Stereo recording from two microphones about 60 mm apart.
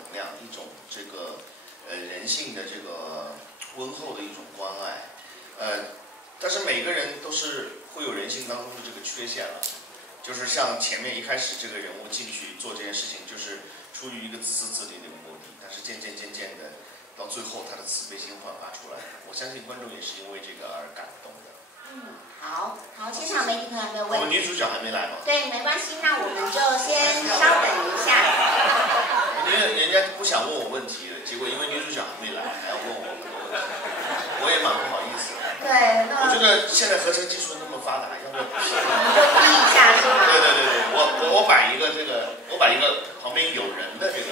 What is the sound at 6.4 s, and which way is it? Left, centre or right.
Speech, right.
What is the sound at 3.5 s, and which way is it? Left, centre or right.
Speech, right.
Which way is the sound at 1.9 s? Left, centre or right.
Right.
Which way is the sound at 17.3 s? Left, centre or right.
Right.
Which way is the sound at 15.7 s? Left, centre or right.
Right.